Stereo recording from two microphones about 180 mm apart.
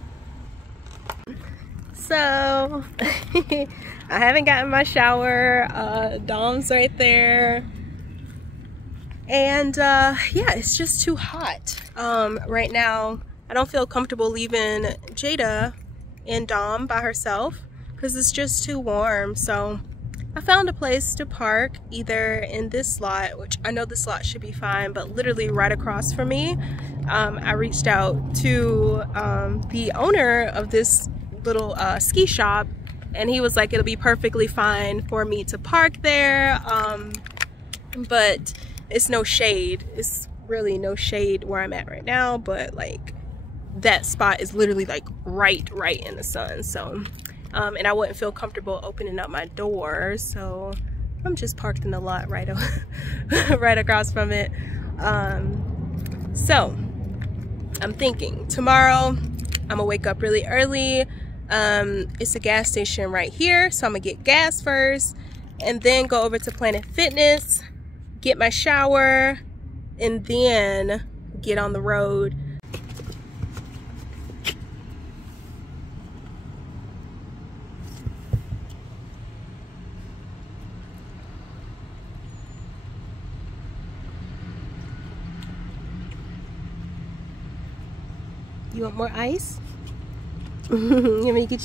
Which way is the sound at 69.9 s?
5° right (ahead or behind).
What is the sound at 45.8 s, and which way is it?
Speech, 10° right (ahead or behind).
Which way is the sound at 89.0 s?
15° right (ahead or behind).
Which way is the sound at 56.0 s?
10° right (ahead or behind).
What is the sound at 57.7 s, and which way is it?
Speech, 5° right (ahead or behind).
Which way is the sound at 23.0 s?
5° left (ahead or behind).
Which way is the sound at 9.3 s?
15° right (ahead or behind).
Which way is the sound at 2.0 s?
15° right (ahead or behind).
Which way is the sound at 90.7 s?
10° right (ahead or behind).